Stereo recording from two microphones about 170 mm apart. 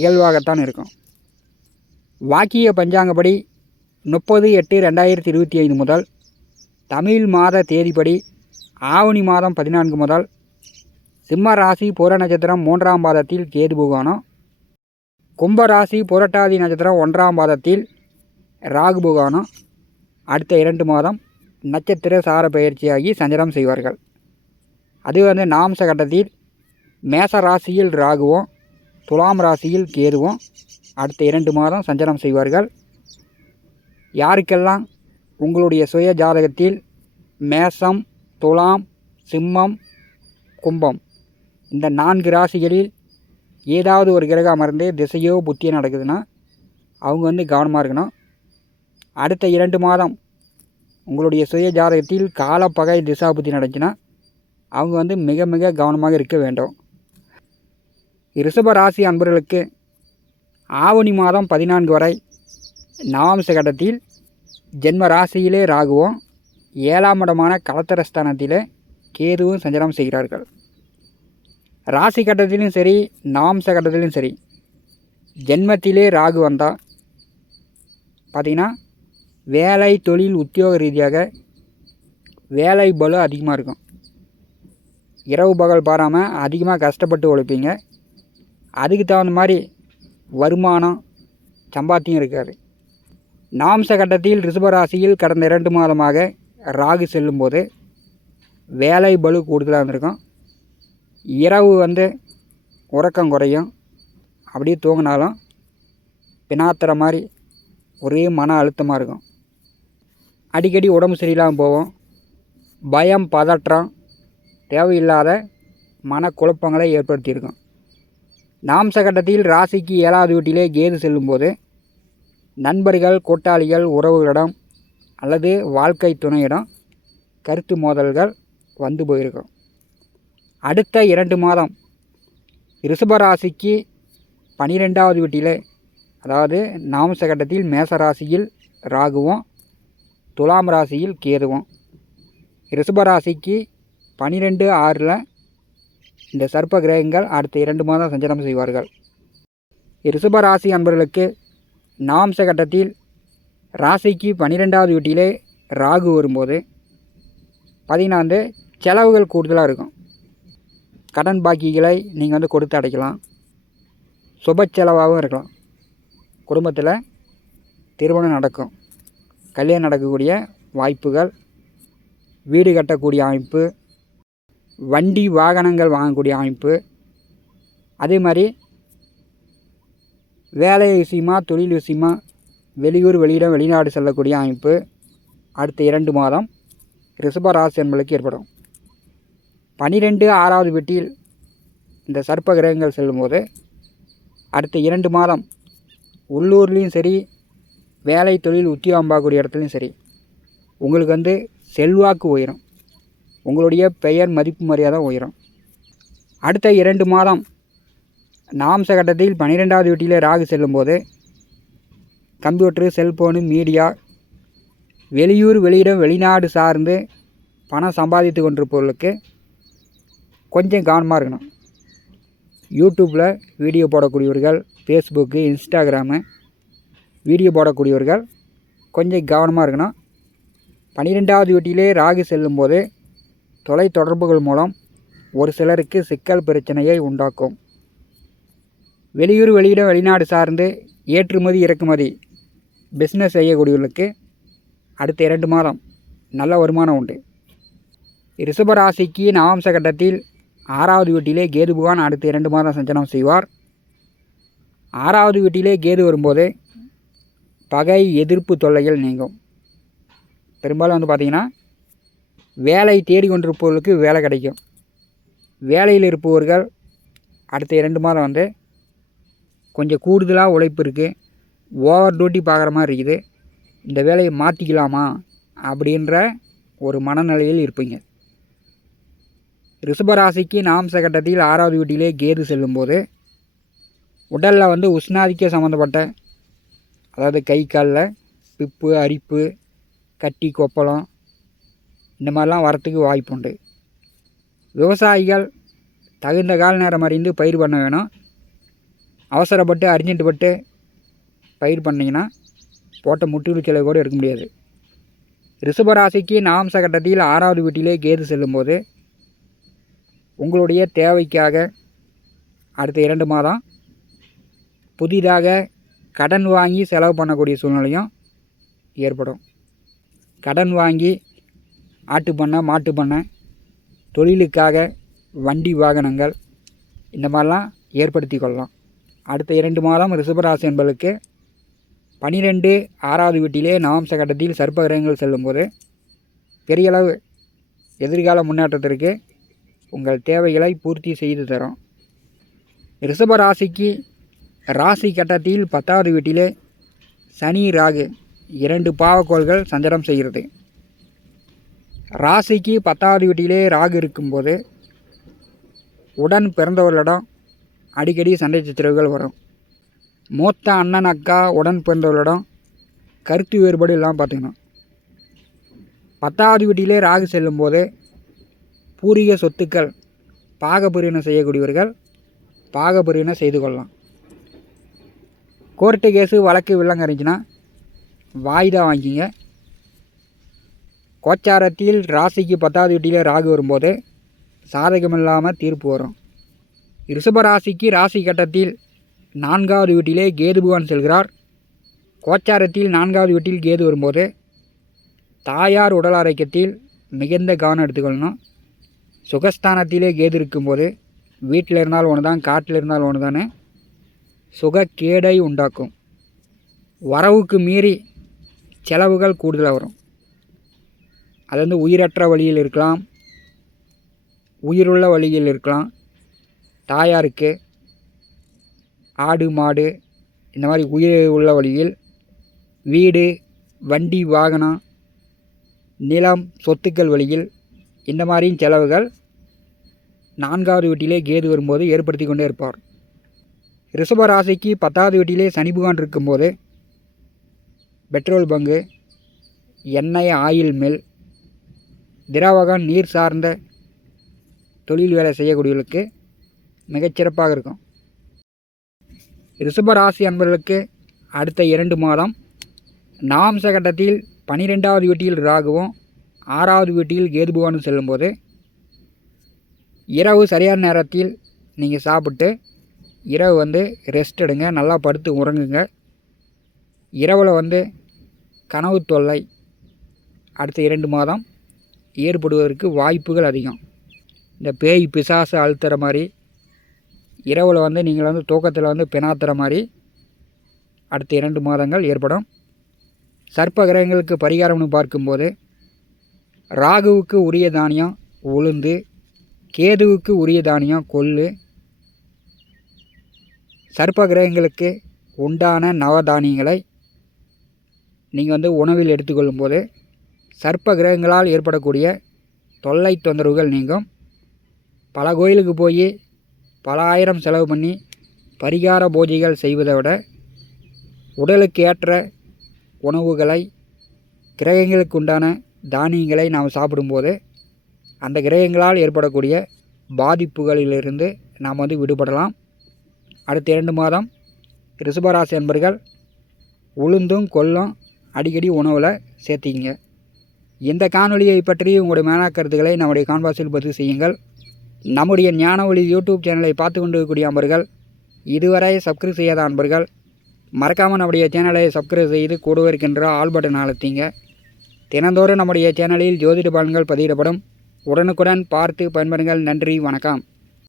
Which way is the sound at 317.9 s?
15° left (ahead or behind).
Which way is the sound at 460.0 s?
20° left (ahead or behind).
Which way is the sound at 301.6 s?
15° left (ahead or behind).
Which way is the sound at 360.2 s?
15° left (ahead or behind).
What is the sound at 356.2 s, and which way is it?
Speech, 20° left (ahead or behind).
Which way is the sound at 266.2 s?
15° left (ahead or behind).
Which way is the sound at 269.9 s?
10° left (ahead or behind).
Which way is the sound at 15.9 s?
35° right (ahead or behind).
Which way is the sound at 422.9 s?
40° right (ahead or behind).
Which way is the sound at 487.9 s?
25° left (ahead or behind).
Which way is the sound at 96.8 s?
15° left (ahead or behind).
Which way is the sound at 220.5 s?
10° left (ahead or behind).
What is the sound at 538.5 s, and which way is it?
Speech, 20° left (ahead or behind).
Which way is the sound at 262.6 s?
10° left (ahead or behind).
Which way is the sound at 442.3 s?
20° left (ahead or behind).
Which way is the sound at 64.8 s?
15° left (ahead or behind).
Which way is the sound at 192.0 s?
15° left (ahead or behind).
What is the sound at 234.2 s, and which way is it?
Speech, 20° left (ahead or behind).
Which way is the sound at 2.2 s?
15° left (ahead or behind).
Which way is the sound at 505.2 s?
20° left (ahead or behind).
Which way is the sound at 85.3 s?
15° left (ahead or behind).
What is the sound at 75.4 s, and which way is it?
Speech, 15° left (ahead or behind).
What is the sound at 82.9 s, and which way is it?
Speech, 20° left (ahead or behind).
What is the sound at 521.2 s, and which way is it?
Speech, 20° left (ahead or behind).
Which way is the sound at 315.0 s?
15° left (ahead or behind).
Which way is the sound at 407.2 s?
15° left (ahead or behind).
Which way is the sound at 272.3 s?
15° left (ahead or behind).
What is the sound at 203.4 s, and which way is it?
Speech, 15° left (ahead or behind).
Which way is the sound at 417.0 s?
15° left (ahead or behind).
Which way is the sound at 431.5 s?
20° left (ahead or behind).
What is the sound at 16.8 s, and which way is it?
Speech, 15° left (ahead or behind).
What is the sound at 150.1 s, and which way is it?
Speech, 15° left (ahead or behind).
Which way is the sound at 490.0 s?
20° left (ahead or behind).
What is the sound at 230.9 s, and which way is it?
Speech, 15° left (ahead or behind).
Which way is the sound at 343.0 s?
15° left (ahead or behind).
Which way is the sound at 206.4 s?
10° left (ahead or behind).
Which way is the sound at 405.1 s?
40° right (ahead or behind).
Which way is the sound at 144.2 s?
15° left (ahead or behind).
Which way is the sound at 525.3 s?
15° left (ahead or behind).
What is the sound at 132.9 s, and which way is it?
Speech, 15° left (ahead or behind).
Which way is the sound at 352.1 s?
15° left (ahead or behind).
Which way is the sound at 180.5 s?
15° left (ahead or behind).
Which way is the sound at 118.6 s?
15° left (ahead or behind).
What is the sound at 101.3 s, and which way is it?
Speech, 15° left (ahead or behind).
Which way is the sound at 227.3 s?
15° left (ahead or behind).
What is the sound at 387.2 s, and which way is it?
Speech, 15° left (ahead or behind).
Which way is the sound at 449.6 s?
15° left (ahead or behind).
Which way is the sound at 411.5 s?
15° left (ahead or behind).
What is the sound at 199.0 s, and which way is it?
Speech, 20° left (ahead or behind).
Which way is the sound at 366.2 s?
15° left (ahead or behind).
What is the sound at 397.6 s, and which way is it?
Speech, 10° left (ahead or behind).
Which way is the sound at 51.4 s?
15° left (ahead or behind).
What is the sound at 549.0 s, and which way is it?
Speech, 20° left (ahead or behind).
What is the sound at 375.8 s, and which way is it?
Speech, 15° left (ahead or behind).